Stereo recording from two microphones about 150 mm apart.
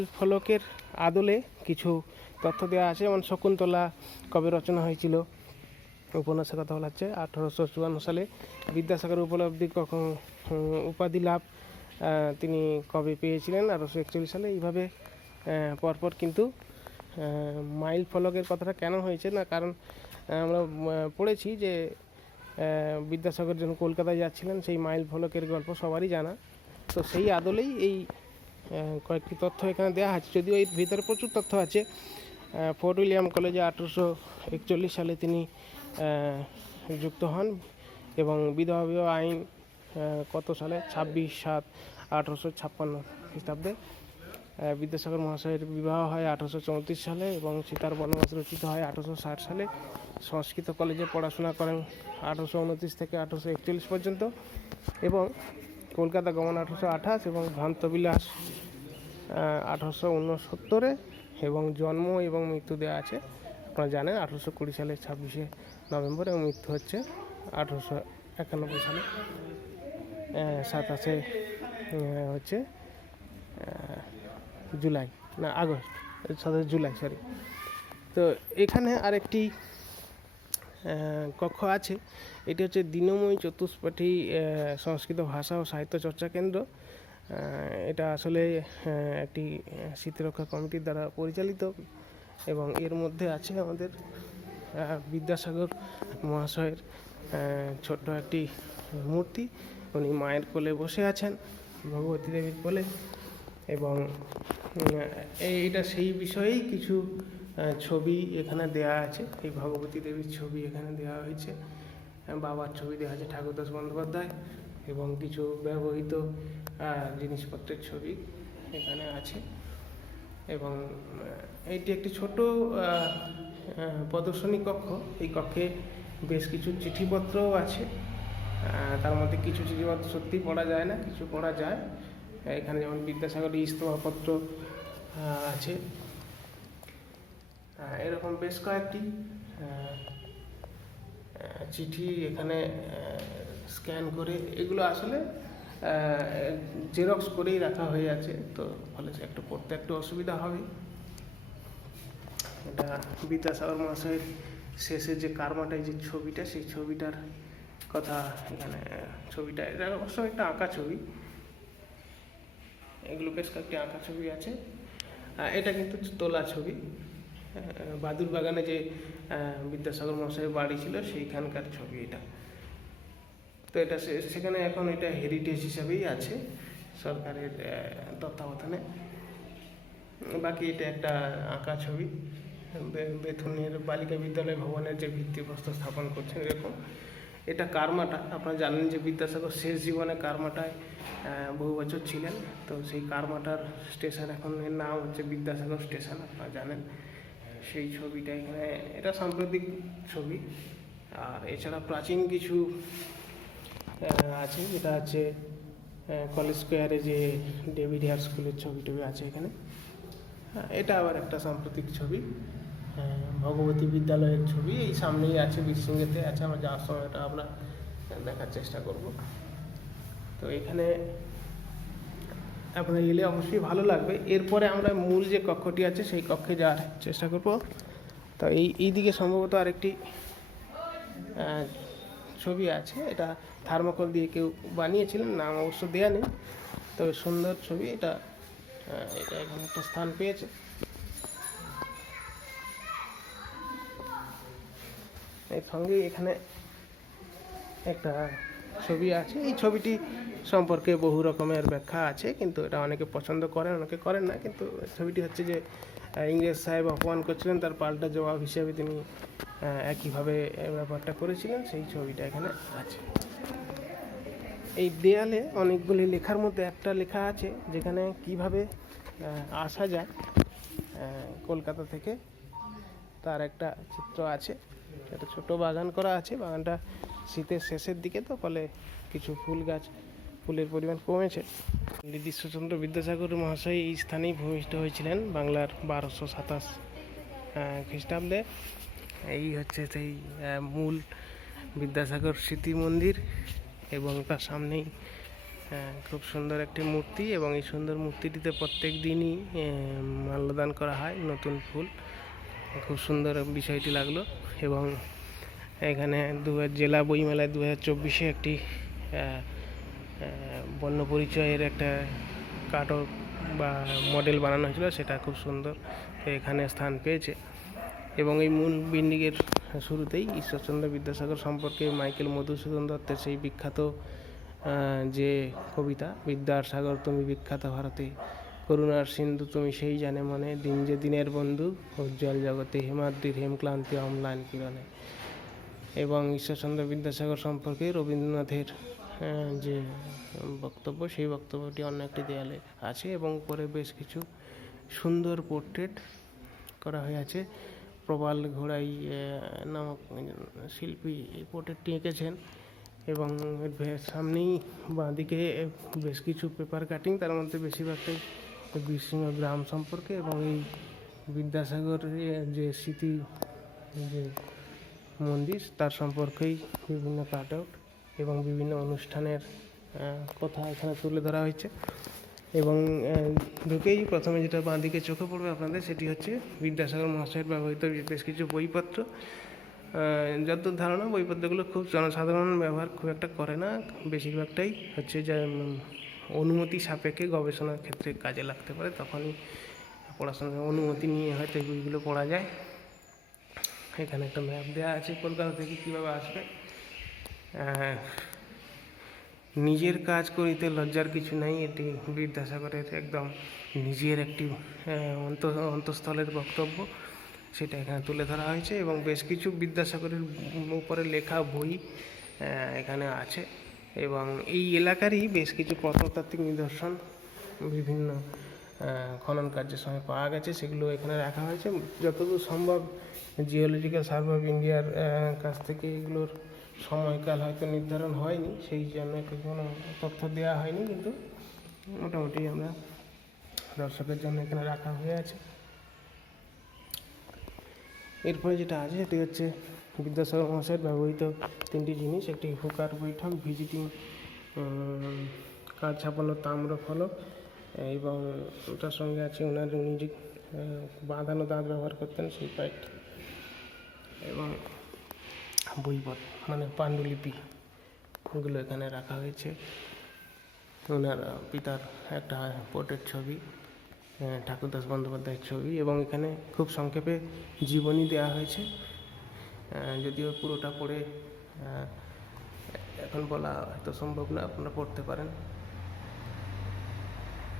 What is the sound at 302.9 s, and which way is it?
Speech, centre (ahead or behind).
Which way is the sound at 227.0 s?
40° left (ahead or behind).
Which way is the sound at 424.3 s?
20° left (ahead or behind).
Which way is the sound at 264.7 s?
5° left (ahead or behind).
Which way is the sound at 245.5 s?
15° left (ahead or behind).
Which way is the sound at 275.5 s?
5° left (ahead or behind).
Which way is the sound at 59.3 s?
10° left (ahead or behind).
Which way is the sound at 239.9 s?
5° left (ahead or behind).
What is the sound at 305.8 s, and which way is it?
Speech, 5° right (ahead or behind).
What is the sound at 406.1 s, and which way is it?
Speech, 20° right (ahead or behind).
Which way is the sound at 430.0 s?
5° left (ahead or behind).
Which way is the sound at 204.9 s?
45° left (ahead or behind).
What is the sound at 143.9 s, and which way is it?
A man's voice, 10° left (ahead or behind).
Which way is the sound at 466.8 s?
Centre (ahead or behind).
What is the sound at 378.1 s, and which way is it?
Speech, 15° right (ahead or behind).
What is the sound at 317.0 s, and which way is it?
Speech, 10° right (ahead or behind).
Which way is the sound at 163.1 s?
10° right (ahead or behind).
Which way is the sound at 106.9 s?
25° left (ahead or behind).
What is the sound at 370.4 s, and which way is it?
A man's voice, 35° right (ahead or behind).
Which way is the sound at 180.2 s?
10° right (ahead or behind).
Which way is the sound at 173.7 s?
5° right (ahead or behind).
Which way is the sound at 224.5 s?
Centre (ahead or behind).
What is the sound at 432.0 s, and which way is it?
Speech, 10° left (ahead or behind).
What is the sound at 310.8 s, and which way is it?
Speech, 10° right (ahead or behind).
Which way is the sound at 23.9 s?
15° left (ahead or behind).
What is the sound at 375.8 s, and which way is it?
A man's voice, 20° right (ahead or behind).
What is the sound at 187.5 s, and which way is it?
A man's voice, 10° right (ahead or behind).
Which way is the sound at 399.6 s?
5° right (ahead or behind).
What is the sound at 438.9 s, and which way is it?
A man's voice, 20° left (ahead or behind).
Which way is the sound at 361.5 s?
15° right (ahead or behind).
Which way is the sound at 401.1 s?
15° right (ahead or behind).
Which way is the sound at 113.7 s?
5° left (ahead or behind).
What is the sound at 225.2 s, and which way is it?
Speech, 10° left (ahead or behind).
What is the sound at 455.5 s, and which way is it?
Speech, centre (ahead or behind).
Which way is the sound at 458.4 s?
Centre (ahead or behind).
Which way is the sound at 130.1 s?
10° left (ahead or behind).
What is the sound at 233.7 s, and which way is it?
Speech, 15° left (ahead or behind).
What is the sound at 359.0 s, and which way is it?
Speech, 15° right (ahead or behind).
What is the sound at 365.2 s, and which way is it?
Speech, 10° right (ahead or behind).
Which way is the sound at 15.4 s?
5° left (ahead or behind).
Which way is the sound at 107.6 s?
40° left (ahead or behind).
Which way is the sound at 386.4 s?
20° right (ahead or behind).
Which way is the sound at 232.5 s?
10° left (ahead or behind).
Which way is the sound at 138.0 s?
15° right (ahead or behind).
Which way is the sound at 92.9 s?
Centre (ahead or behind).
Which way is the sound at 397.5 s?
5° right (ahead or behind).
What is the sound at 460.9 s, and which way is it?
Speech, 25° left (ahead or behind).